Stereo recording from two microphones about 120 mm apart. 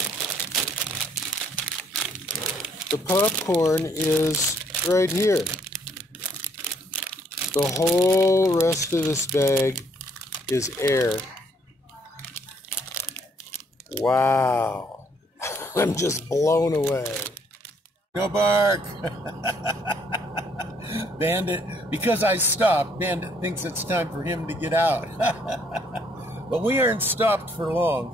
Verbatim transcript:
The popcorn is right here. The whole rest of this bag is air. Wow. I'm just blown away. No bark. Bandit, because I stopped, Bandit thinks it's time for him to get out. But we aren't stopped for long.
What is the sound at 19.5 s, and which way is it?
Music, 40° left (ahead or behind).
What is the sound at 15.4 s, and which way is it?
Speech, 20° left (ahead or behind).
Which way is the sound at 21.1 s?
15° right (ahead or behind).